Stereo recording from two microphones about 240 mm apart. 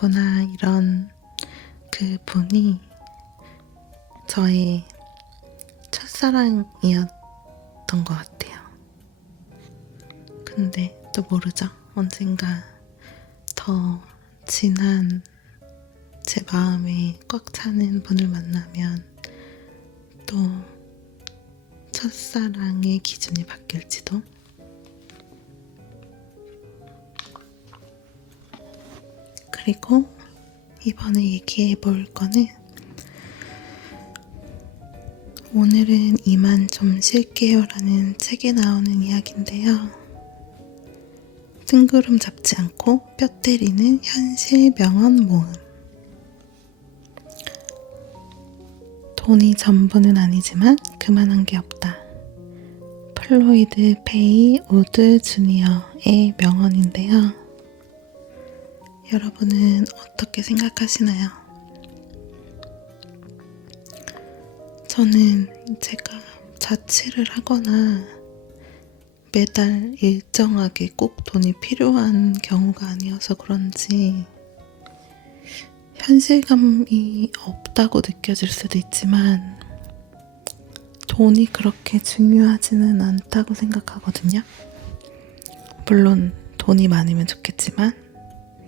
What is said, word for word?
가족부나 이런 그 분이 저의 첫사랑이었던 것 같아요. 근데 또 모르죠. 언젠가 더 진한 제 마음에 꽉 차는 분을 만나면 또 첫사랑의 기준이 바뀔지도. 그리고 이번에 얘기해 볼 거는, 오늘은 이만 좀 쉴게요 라는 책에 나오는 이야기인데요. 뜬구름 잡지 않고 뼈 때리는 현실 명언 모음. 돈이 전부는 아니지만 그만한 게 없다. 플로이드 페이 우드 주니어의 명언인데요. 여러분은 어떻게 생각하시나요? 저는 제가 자취를 하거나 매달 일정하게 꼭 돈이 필요한 경우가 아니어서 그런지 현실감이 없다고 느껴질 수도 있지만 돈이 그렇게 중요하지는 않다고 생각하거든요. 물론 돈이 많으면 좋겠지만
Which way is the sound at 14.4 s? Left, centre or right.
Left.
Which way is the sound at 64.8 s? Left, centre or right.
Left.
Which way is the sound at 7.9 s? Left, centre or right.
Right.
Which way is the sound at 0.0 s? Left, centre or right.
Left.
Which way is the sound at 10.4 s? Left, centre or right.
Left.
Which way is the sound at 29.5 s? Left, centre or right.
Left.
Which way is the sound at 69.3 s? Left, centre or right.
Left.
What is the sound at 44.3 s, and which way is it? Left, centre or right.
Speech, left.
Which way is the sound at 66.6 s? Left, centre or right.
Left.